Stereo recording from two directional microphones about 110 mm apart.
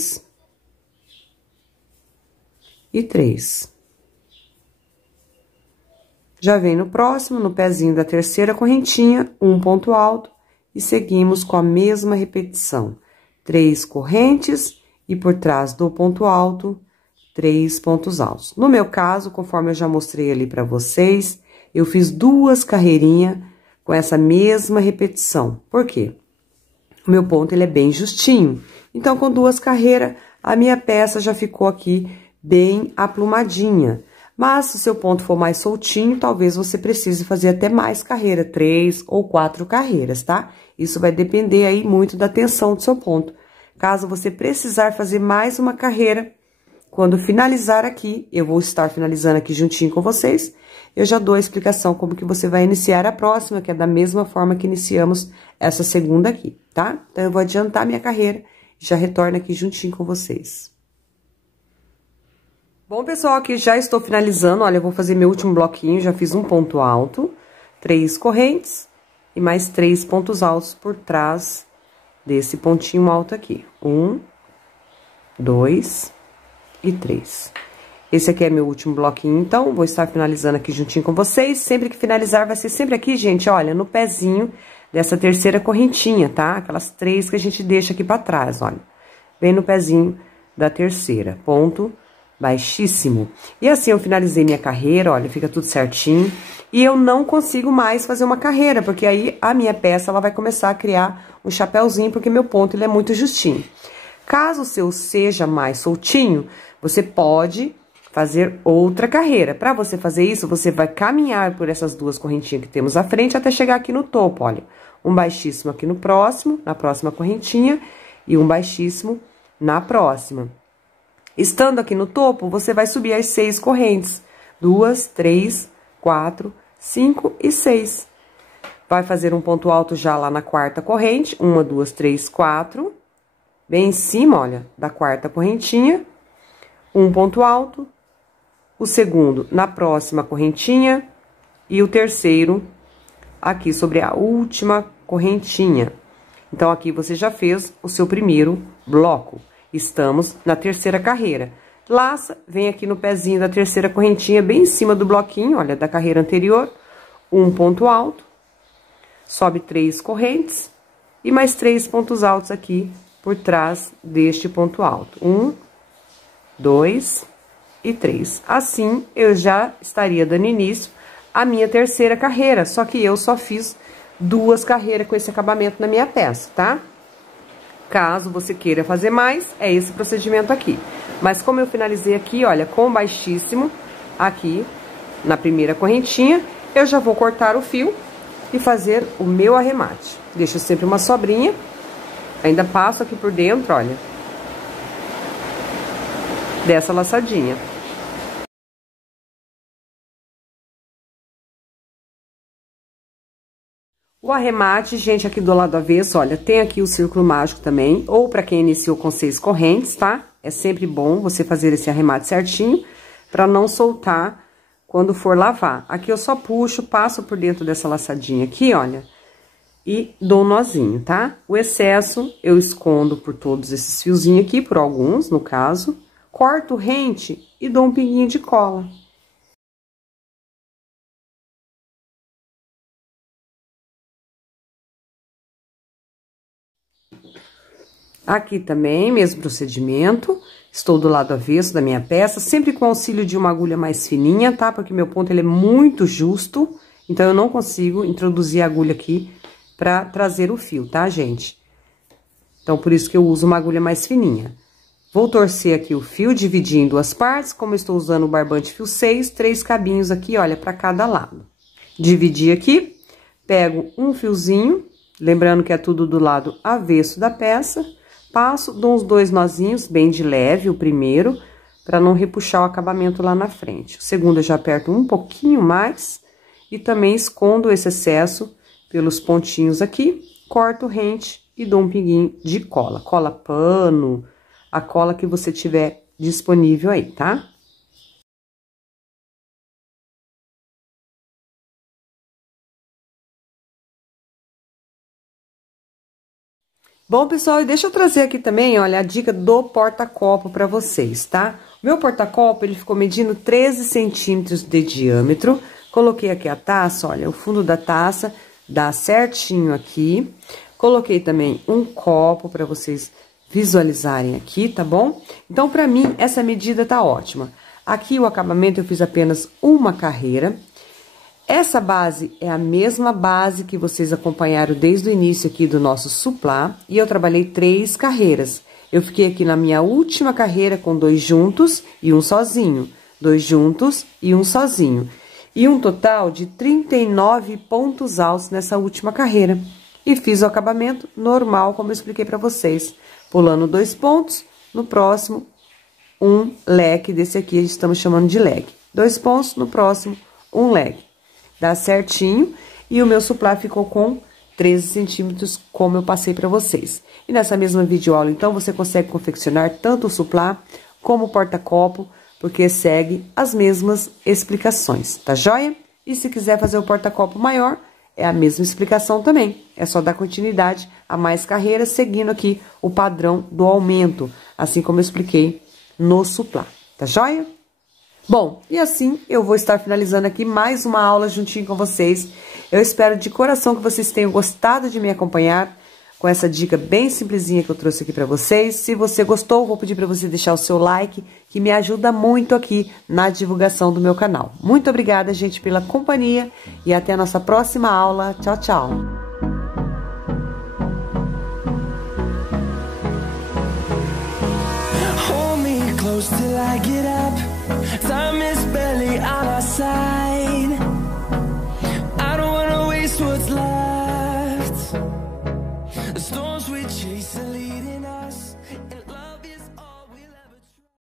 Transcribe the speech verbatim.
e três. Já vem no próximo, no pezinho da terceira correntinha, um ponto alto, e seguimos com a mesma repetição. Três correntes, e por trás do ponto alto, três pontos altos. No meu caso, conforme eu já mostrei ali pra vocês, eu fiz duas carreirinhas com essa mesma repetição. Por quê? O meu ponto, ele é bem justinho. Então, com duas carreiras, a minha peça já ficou aqui bem aplumadinha. Mas, se o seu ponto for mais soltinho, talvez você precise fazer até mais carreira, três ou quatro carreiras, tá? Isso vai depender aí muito da tensão do seu ponto. Caso você precisar fazer mais uma carreira, quando finalizar aqui, eu vou estar finalizando aqui juntinho com vocês, eu já dou a explicação como que você vai iniciar a próxima, que é da mesma forma que iniciamos essa segunda aqui, tá? Então, eu vou adiantar minha carreira e já retorno aqui juntinho com vocês. Bom, pessoal, aqui já estou finalizando, olha, eu vou fazer meu último bloquinho, já fiz um ponto alto, três correntes e mais três pontos altos por trás desse pontinho alto aqui. Um, dois e três. Esse aqui é meu último bloquinho, então, vou estar finalizando aqui juntinho com vocês. Sempre que finalizar, vai ser sempre aqui, gente, olha, no pezinho dessa terceira correntinha, tá? Aquelas três que a gente deixa aqui pra trás, olha. Bem no pezinho da terceira, ponto baixíssimo. E assim eu finalizei minha carreira, olha, fica tudo certinho. E eu não consigo mais fazer uma carreira, porque aí a minha peça, ela vai começar a criar um chapéuzinho, porque meu ponto, ele é muito justinho. Caso o seu seja mais soltinho, você pode fazer outra carreira. Para você fazer isso, você vai caminhar por essas duas correntinhas que temos à frente, até chegar aqui no topo, olha. Um baixíssimo aqui no próximo, na próxima correntinha, e um baixíssimo na próxima. Estando aqui no topo, você vai subir as seis correntes. Duas, três, quatro, cinco e seis. Vai fazer um ponto alto já lá na quarta corrente. Uma, duas, três, quatro. Bem em cima, olha, da quarta correntinha. Um ponto alto. O segundo na próxima correntinha. E o terceiro aqui sobre a última correntinha. Então, aqui você já fez o seu primeiro bloco. Estamos na terceira carreira. Laça, vem aqui no pezinho da terceira correntinha, bem em cima do bloquinho, olha, da carreira anterior. Um ponto alto. Sobe três correntes. E mais três pontos altos aqui por trás deste ponto alto. Um, dois e três. Assim, eu já estaria dando início à minha terceira carreira. Só que eu só fiz duas carreiras com esse acabamento na minha peça, tá? Caso você queira fazer mais, é esse procedimento aqui. Mas como eu finalizei aqui, olha, com baixíssimo, aqui na primeira correntinha, eu já vou cortar o fio e fazer o meu arremate. Deixo sempre uma sobrinha, ainda passo aqui por dentro, olha, dessa laçadinha. O arremate, gente, aqui do lado avesso, olha, tem aqui o círculo mágico também, ou pra quem iniciou com seis correntes, tá? É sempre bom você fazer esse arremate certinho, pra não soltar quando for lavar. Aqui eu só puxo, passo por dentro dessa laçadinha aqui, olha, e dou um nozinho, tá? O excesso eu escondo por todos esses fiozinhos aqui, por alguns, no caso, corto rente e dou um pinguinho de cola. Aqui também, mesmo procedimento, estou do lado avesso da minha peça, sempre com auxílio de uma agulha mais fininha, tá? Porque meu ponto, ele é muito justo, então eu não consigo introduzir a agulha aqui pra trazer o fio, tá, gente? Então, por isso que eu uso uma agulha mais fininha. Vou torcer aqui o fio, dividir em duas partes, como eu estou usando o barbante fio seis, três cabinhos aqui, olha, pra cada lado. Dividi aqui, pego um fiozinho, lembrando que é tudo do lado avesso da peça, passo, dou uns dois nozinhos, bem de leve, o primeiro, pra não repuxar o acabamento lá na frente. O segundo eu já aperto um pouquinho mais e também escondo esse excesso pelos pontinhos aqui, corto rente e dou um pinguinho de cola. Cola pano, a cola que você tiver disponível aí, tá? Bom, pessoal, e deixa eu trazer aqui também, olha, a dica do porta-copo pra vocês, tá? O meu porta-copo, ele ficou medindo treze centímetros de diâmetro. Coloquei aqui a taça, olha, o fundo da taça dá certinho aqui. Coloquei também um copo pra vocês visualizarem aqui, tá bom? Então, pra mim, essa medida tá ótima. Aqui, o acabamento, eu fiz apenas uma carreira. Essa base é a mesma base que vocês acompanharam desde o início aqui do nosso suplá, e eu trabalhei três carreiras. Eu fiquei aqui na minha última carreira com dois juntos e um sozinho, dois juntos e um sozinho, e um total de trinta e nove pontos altos nessa última carreira. E fiz o acabamento normal, como eu expliquei pra vocês, pulando dois pontos, no próximo, um leque desse aqui, estamos chamando de leque. Dois pontos, no próximo, um leque. Dá certinho, e o meu suplá ficou com treze centímetros, como eu passei pra vocês. E nessa mesma videoaula, então, você consegue confeccionar tanto o suplá como o porta-copo, porque segue as mesmas explicações, tá joia? E se quiser fazer o porta-copo maior, é a mesma explicação também. É só dar continuidade a mais carreiras, seguindo aqui o padrão do aumento, assim como eu expliquei no suplá, tá joia? Bom, e assim eu vou estar finalizando aqui mais uma aula juntinho com vocês. Eu espero de coração que vocês tenham gostado de me acompanhar com essa dica bem simplesinha que eu trouxe aqui pra vocês. Se você gostou, vou pedir pra você deixar o seu like, que me ajuda muito aqui na divulgação do meu canal. Muito obrigada, gente, pela companhia e até a nossa próxima aula. Tchau, tchau! Till I get up, time is barely on our side. I don't wanna waste what's left. The storms we chase are leading us.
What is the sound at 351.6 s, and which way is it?
A woman's voice, 30° left (ahead or behind).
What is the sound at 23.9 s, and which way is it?
A woman's voice, 30° left (ahead or behind).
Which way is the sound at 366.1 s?
50° left (ahead or behind).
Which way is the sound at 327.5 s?
45° left (ahead or behind).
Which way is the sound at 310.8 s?
45° left (ahead or behind).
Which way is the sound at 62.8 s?
20° left (ahead or behind).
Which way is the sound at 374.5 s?
40° left (ahead or behind).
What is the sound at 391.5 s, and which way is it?
Speech, 25° left (ahead or behind).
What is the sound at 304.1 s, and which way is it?
Speech, 25° left (ahead or behind).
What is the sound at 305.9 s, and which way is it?
Speech, 25° left (ahead or behind).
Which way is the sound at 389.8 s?
50° left (ahead or behind).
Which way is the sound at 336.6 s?
30° left (ahead or behind).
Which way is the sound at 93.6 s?
20° left (ahead or behind).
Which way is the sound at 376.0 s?
30° left (ahead or behind).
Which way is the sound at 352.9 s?
40° left (ahead or behind).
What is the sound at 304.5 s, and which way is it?
Speech, 50° left (ahead or behind).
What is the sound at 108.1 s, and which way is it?
A woman's voice, 20° left (ahead or behind).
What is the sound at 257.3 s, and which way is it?
Speech, 30° left (ahead or behind).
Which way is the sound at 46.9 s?
15° left (ahead or behind).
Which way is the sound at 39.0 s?
5° left (ahead or behind).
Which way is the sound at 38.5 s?
15° left (ahead or behind).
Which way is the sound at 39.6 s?
35° left (ahead or behind).